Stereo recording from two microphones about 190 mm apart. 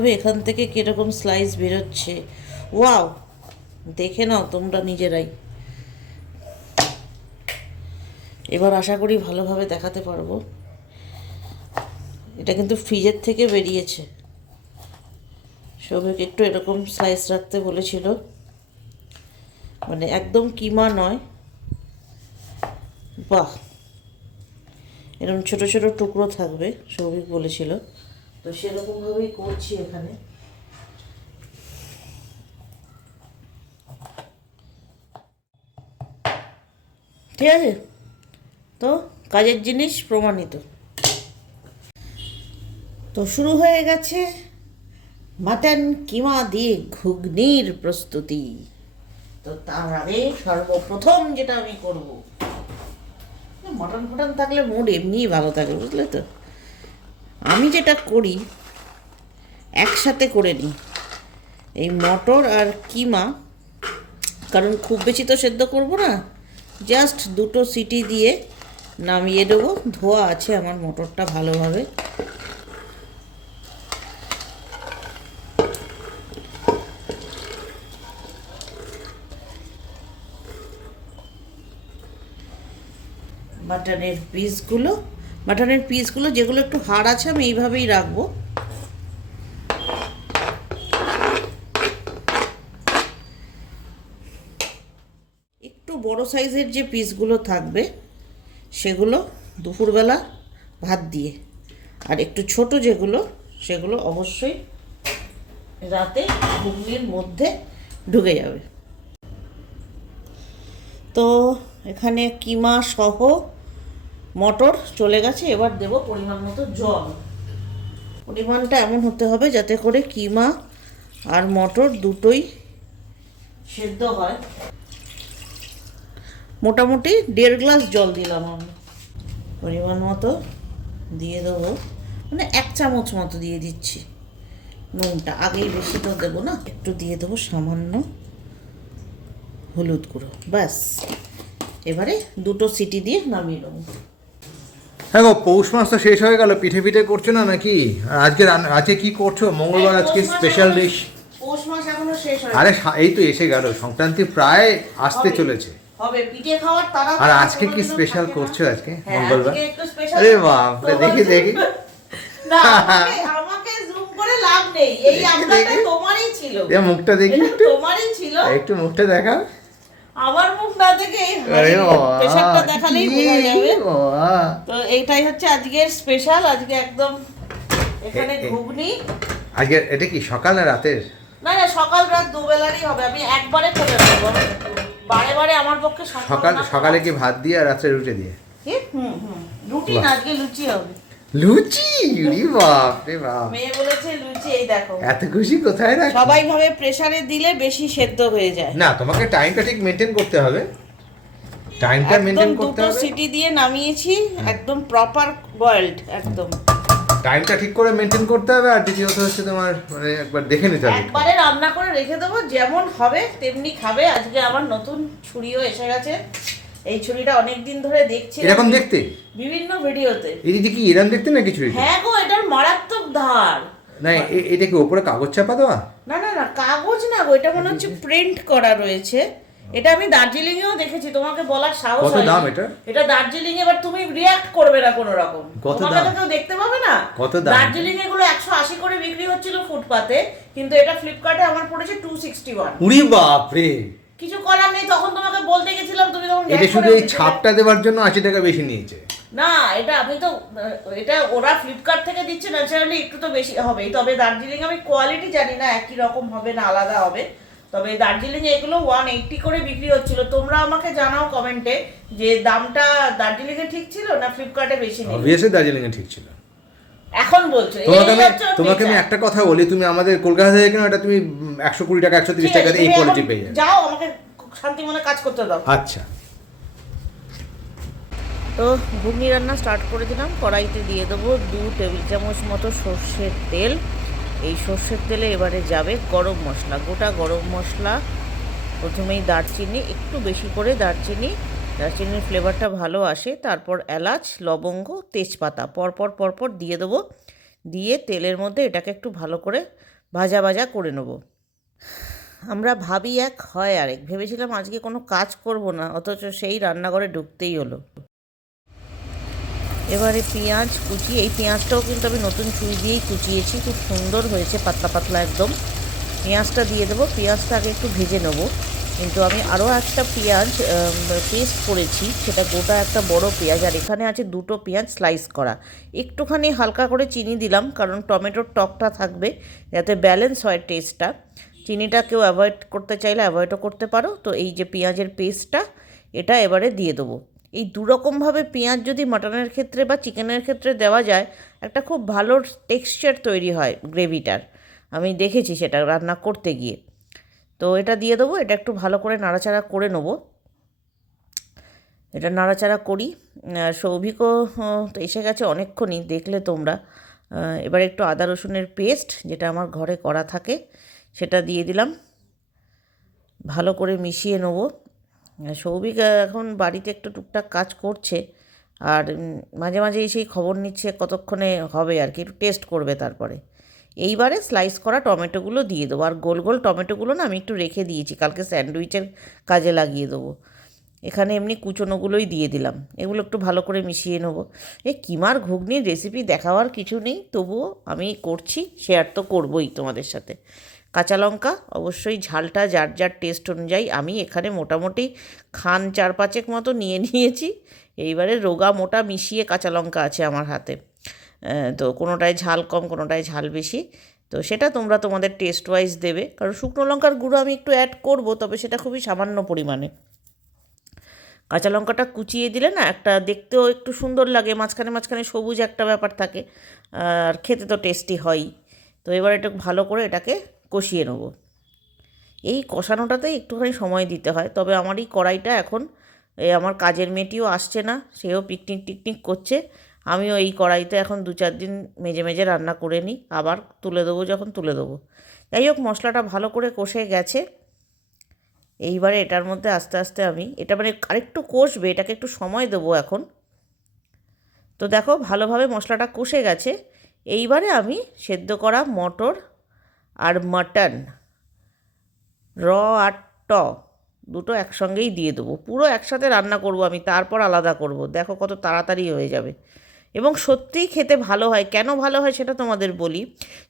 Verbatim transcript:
এখান থেকে কীরকম স্লাইস বেরোচ্ছে, ওয়াও, দেখে নাও তোমরা নিজেরাই। এবার আশা করি ভালোভাবে দেখাতে পারবো। এটা কিন্তু ফ্রিজের থেকে বেরিয়েছে। সৌভিক একটু এরকম স্লাইস রাখতে বলেছিল, মানে একদম কিমা নয়। বাহ, এরকম ছোট ছোট টুকরো থাকবে সৌভিক বলেছিল, তো সেরকমভাবেই করছি এখানে। ঠিক আছে, তো কাজের জিনিস প্রমাণিত। তো শুরু হয়ে গেছে মাটন কিমা দিয়ে ঘুগনির প্রস্তুতি। তো তার আগে সর্বপ্রথম যেটা আমি করব, মটন ফটন থাকলে মুড এমনিই ভালো থাকে, বুঝলে তো। আমি যেটা করি একসাথে করে নিই এই মটর আর কিমা, কারণ খুব বেশি তো সেদ্ধ করব না, জাস্ট দুটো সিটি দিয়ে নামিয়ে দেবো। ধোয়া আছে আমার মটরটা ভালোভাবে। মাটনের পিসগুলো মাটনের পিসগুলো যেগুলো একটু হাড় আছে আমি এইভাবেই রাখবো। একটু বড় সাইজের যে পিসগুলো থাকবে সেগুলো দুপুরবেলা ভাত দিয়ে, আর একটু ছোট যেগুলো সেগুলো অবশ্যই রাতে ঘুগনির মধ্যে ঢুকে যাবে। তো এখানে কিমা সহ মটর চলে গেছে। এবার দেব পরিমাণ মতো জল। পরিমাণটা এমন হতে হবে যাতে করে কিমা আর মটর দুটোই সেদ্ধ হয়। মোটামুটি দেড় গ্লাস জল দিলাম আমি। পরিমাণ মতো দিয়ে দেবো, মানে এক চামচ মতো দিয়ে দিচ্ছি। নুনটা আগেই বেশি তো দেবো না, একটু দিয়ে দেবো সামান্য হলুদ গুঁড়ো, ব্যাস। এবারে দুটো সিটি দিয়ে নামিয়ে নেবো। হ্যাঁ গো, পৌষ মাস তো শেষ হয়ে গেল, পিঠে পিঠে করছো না নাকি? আজকে আজকে কি করছো? মঙ্গলবার আজকে স্পেশাল ডিশ। পৌষ মাস এখনো শেষ হয়নি। আরে এই তো এসে গেল, সংক্রান্তি প্রায় আসতে চলেছে। হবে পিঠে খাওয়ার তারা। আর আজকে কি স্পেশাল করছো আজকে মঙ্গলবার? আরে বাপ রে, দেখি দেখি। না আমাকে জুম করে লাভ নেই, এই আমটা তোমারই ছিল। এই মুখটা দেখি, তোমারই ছিল। একটু মুখটা দেখা। আমার মুখ না দেখে স্পেশালটা দেখালেই বোঝা যাবে। তো এইটাই হচ্ছে আজকের স্পেশাল। আজকে একদম এখানে ঘুগনি। আজকে এটা কি সকাল না রাতের? না না, সকাল রাত দুবেলারই হবে। আমি একবারে করে রাখবো, বারে বারে আমার পক্ষে সকাল। সকালে কি ভাত দিয়ে আর রাতে রুটি দিয়ে? হুম হুম, রুটি না, আজকে লুচি হবে। লুচি? রে বাপ রে বাপ, মেয়ে বলেছে লুচি। এই দেখো এত খুশি কোথায় রাখি। সবাই ভাবে প্রেসারে দিলে বেশি সেদ্ধ হয়ে যায়। না, তোমাকে টাইমটা ঠিক মেইনটেইন করতে হবে। টাইমটা মেইনটেইন করতে হবে। দুটো সিটি দিয়ে নামিয়েছি, একদম প্রপার বয়েলড, একদম টাইমটা ঠিক করে মেইনটেইন করতে হবে। আর দ্বিতীয়ত হচ্ছে তোমার মানে একবার দেখে নিতে হবে। একবারে রান্না করে রেখে দেবো, যেমন হবে তেমনি খাবে। আজকে আমার নতুন ছুরিও এসে গেছে। এই ছুরিটা অনেক দিন ধরে দেখছি এরকম দেখতে বিভিন্ন ভিডিওতে। এই যে কি এরকম দেখতে নাকি ছুরিটা? হ্যাঁ গো, এটার মারাত্মক ধার। না এটা কি উপরে কাগজ চাপা দেওয়া? না না না, কাগজ না গো, এটা মনে হচ্ছে প্রিন্ট করা রয়েছে। এটা আমি দার্জিলিং এও দেখেছি, তোমাকে বলার সাহস হয়। কত দাম এটা? এটা দার্জিলিং এ, এবার তুমি রিঅ্যাক্ট করবে না কোনো রকম। তোমাকে তো কেউ দেখতে পাবে না। কত দাম? দার্জিলিং এগুলো একশো আশি করে বিক্রি হচ্ছিল ফুটপাতে, কিন্তু এটা ফ্লিপকার্টে আমার পড়েছে দুশো একষট্টি। উরি বাপ রে, কিছু করার নেই। তখন তোমাকে বলতে গেছিলাম, তুমি তখন এটা শুধু এই ছাপটা দেওয়ার জন্য আশি টাকা বেশি নিয়েছে। না এটা আমি তো এটা ওরা ফ্লিপকার্ট থেকে দিচ্ছে ন্যাচারালি একটু তো বেশি হবে, তবে দার্জিলিং আমি কোয়ালিটি জানি না একই রকম হবে না আলাদা হবে, তবে দার্জিলিং এগুলো ওয়ান এইট্টি করে বিক্রি হচ্ছিল। তোমরা আমাকে জানাও কমেন্টে যে দামটা দার্জিলিং এ ঠিক ছিল না ফ্লিপকার্টে বেশি নেই। অবভিয়াসলি দার্জিলিং এ ঠিক ছিল। এখন বলছো তোমাকে আমি একটা কথা বলি, তুমি আমাদের কলকাতা থেকে কেন এটা তুমি একশো কুড়ি টাকা একশো তিরিশ টাকাতে এই কোয়ালিটি পেয়ে যাবে। যাও আমাকে শান্তি মনে কাজ করতে দাও। আচ্ছা তো ঘুগনি রান্না স্টার্ট করে দিলাম। কড়াইতে দিয়ে দেবো দু টেবিল চামচ মতো সর্ষের তেল। এই সর্ষের তেলে এবারে যাবে গরম মশলা, গোটা গরম মশলা। প্রথমেই দারচিনি, একটু বেশি করে দারচিনি, দারচিনির ফ্লেভারটা ভালো আসে। তারপর এলাচ, লবঙ্গ, তেজপাতা পরপর পরপর দিয়ে দেবো। দিয়ে তেলের মধ্যে এটাকে একটু ভালো করে ভাজা ভাজা করে নেব। আমরা ভাবি এক হয় আরেক, ভেবেছিলাম আজকে কোনো কাজ করব না, অথচ সেই রান্নাঘরে ঢুকতেই হলো। এবারে পেঁয়াজ কুচি, এই পেঁয়াজটাও কিন্তু আমি নতুন চুই দিয়েই কুচিয়েছি, খুব সুন্দর হয়েছে, পাতলা পাতলা একদম। পেঁয়াজটা দিয়ে দেবো। পেঁয়াজটা আগে একটু ভেজে নেব, কিন্তু আমি আরও একটা পেঁয়াজ পেস্ট করেছি, সেটা গোটা একটা বড় পেঁয়াজ, আর এখানে আছে দুটো পেঁয়াজ স্লাইস করা। একটুখানি হালকা করে চিনি দিলাম, কারণ টমেটোর টকটা থাকবে, যাতে ব্যালেন্স হয় টেস্টটা। চিনিটা কেউ অ্যাভয়েড করতে চাইলে অ্যাভয়েডও করতে পারো। তো এই যে পেঁয়াজের পেস্টটা, এটা এবারে দিয়ে দেবো। এই দুরকমভাবে পেঁয়াজ যদি মাটনের ক্ষেত্রে বা চিকেনের ক্ষেত্রে দেওয়া যায়, একটা খুব ভালো টেক্সচার তৈরি হয় গ্রেভিটার, আমি দেখেছি সেটা রান্না করতে গিয়ে। তো এটা দিয়ে দেবো, এটা একটু ভালো করে নাড়াচাড়া করে নেব। এটা নাড়াচাড়া করি। সৌভিকও তো এসে গেছে অনেকক্ষণই, দেখলে তোমরা। এবার একটু আদা রসুনের পেস্ট, যেটা আমার ঘরে করা থাকে, সেটা দিয়ে দিলাম। ভালো করে মিশিয়ে নেব। সৌভিক এখন বাড়িতে একটু টুকটাক কাজ করছে, আর মাঝে মাঝে এসেই খবর নিচ্ছে কতক্ষণে হবে আর কি, একটু টেস্ট করবে। তারপরে এইবারে স্লাইস করা টমেটোগুলো দিয়ে দেবো। আর গোল গোল টমেটোগুলো না আমি একটু রেখে দিয়েছি, কালকে স্যান্ডউইচের কাজে লাগিয়ে দেবো। এখানে এমনি কুচোনোগুলোই দিয়ে দিলাম। এগুলো একটু ভালো করে মিশিয়ে নেব। এই কিমার ঘুগনির রেসিপি দেখাবার কিছু নেই, তবুও আমি করছি, শেয়ার তো করবই তোমাদের সাথে। কাঁচা লঙ্কা অবশ্যই ঝালটা যার যার টেস্ট অনুযায়ী, আমি এখানে মোটামুটি খান চার পাঁচেক মতো নিয়ে নিয়েছি। এইবারে রোগা মোটা মিশিয়ে কাঁচা লঙ্কা আছে আমার হাতে, তো কোনোটায় ঝাল কম, কোনোটায় ঝাল বেশি, তো সেটা তোমরা তোমাদের টেস্ট ওয়াইজ দেবে। কারণ শুকনো লঙ্কার গুঁড়ো আমি একটু অ্যাড করব, তবে সেটা খুবই সামান্য পরিমাণে। কাঁচা লঙ্কাটা কুচিয়ে দিলে না একটা দেখতেও একটু সুন্দর লাগে, মাঝখানে মাঝখানে সবুজ একটা ব্যাপার থাকে, আর খেতে তো টেস্টি হয়ই। তো এবার এটা ভালো করে এটাকে কষিয়ে নেব। এই কষানোটাতেই একটুখানি সময় দিতে হয়। তবে আমার এই কড়াইটা এখন, এই আমার কাজের মেয়েটিও আসছে না, সেও পিকনিক টিকনিক করছে, আমিও এই কড়াইতে এখন দু চার দিন মেজে মেজে রান্না করে নিই, আবার তুলে দেবো যখন তুলে দেবো। যাই হোক, মশলাটা ভালো করে কষে গেছে। এইবারে এটার মধ্যে আস্তে আস্তে আমি এটা মানে আরেকটু কষবে, এটাকে একটু সময় দেবো এখন। তো দেখো ভালোভাবে মশলাটা কষে গেছে। এইবারে আমি সেদ্ধ করা মটর আর মাটন, র আর ট দুটো একসঙ্গেই দিয়ে দেবো। পুরো একসাথে রান্না করব আমি, তারপর আলাদা করব। দেখো কত তাড়াতাড়ি হয়ে যাবে, এবং সত্যিই খেতে ভালো হয়। কেন ভালো হয় সেটা তোমাদের বলি।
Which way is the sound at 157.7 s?
10° left (ahead or behind).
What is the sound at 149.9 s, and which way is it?
Speech, 10° left (ahead or behind).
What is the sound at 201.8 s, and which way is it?
A woman's voice, 25° left (ahead or behind).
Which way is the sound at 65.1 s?
60° right (ahead or behind).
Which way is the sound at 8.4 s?
40° left (ahead or behind).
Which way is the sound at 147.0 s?
15° left (ahead or behind).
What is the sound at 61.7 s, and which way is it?
A woman's voice, 55° right (ahead or behind).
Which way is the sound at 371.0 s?
10° right (ahead or behind).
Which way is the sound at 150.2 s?
30° left (ahead or behind).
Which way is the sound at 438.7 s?
15° right (ahead or behind).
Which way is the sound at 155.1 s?
10° left (ahead or behind).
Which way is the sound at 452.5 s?
10° right (ahead or behind).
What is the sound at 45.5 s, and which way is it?
A woman's voice, 35° right (ahead or behind).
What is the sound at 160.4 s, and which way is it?
A man's voice, 30° left (ahead or behind).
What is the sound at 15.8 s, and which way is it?
A woman's voice, 60° left (ahead or behind).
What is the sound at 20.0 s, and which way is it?
A woman's voice, 65° left (ahead or behind).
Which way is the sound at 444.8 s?
10° right (ahead or behind).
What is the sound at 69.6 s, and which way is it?
Speech, 55° right (ahead or behind).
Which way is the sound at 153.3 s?
10° left (ahead or behind).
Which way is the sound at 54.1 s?
50° right (ahead or behind).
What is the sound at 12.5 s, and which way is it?
A woman's voice, 60° left (ahead or behind).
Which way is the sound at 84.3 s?
55° right (ahead or behind).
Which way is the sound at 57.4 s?
55° right (ahead or behind).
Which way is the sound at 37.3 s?
50° left (ahead or behind).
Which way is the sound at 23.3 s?
60° left (ahead or behind).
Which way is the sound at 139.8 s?
50° right (ahead or behind).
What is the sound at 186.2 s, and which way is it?
Speech, 5° left (ahead or behind).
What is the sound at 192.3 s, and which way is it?
Speech, 10° left (ahead or behind).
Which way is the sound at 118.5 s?
50° right (ahead or behind).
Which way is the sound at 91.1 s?
Centre (ahead or behind).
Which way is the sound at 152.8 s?
25° left (ahead or behind).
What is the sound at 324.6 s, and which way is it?
A woman's voice, 10° right (ahead or behind).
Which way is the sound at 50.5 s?
60° right (ahead or behind).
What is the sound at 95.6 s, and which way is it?
Speech, 55° right (ahead or behind).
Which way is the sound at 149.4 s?
25° left (ahead or behind).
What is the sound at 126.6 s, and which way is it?
A woman's voice, 55° right (ahead or behind).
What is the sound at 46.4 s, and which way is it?
A woman's voice, 40° right (ahead or behind).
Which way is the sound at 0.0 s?
65° left (ahead or behind).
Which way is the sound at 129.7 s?
60° right (ahead or behind).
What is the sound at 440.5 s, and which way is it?
Speech, 10° right (ahead or behind).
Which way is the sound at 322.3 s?
20° right (ahead or behind).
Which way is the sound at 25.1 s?
60° left (ahead or behind).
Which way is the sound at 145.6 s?
15° left (ahead or behind).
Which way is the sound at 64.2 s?
60° right (ahead or behind).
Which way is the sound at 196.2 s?
35° left (ahead or behind).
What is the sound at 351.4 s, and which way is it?
Speech, 10° right (ahead or behind).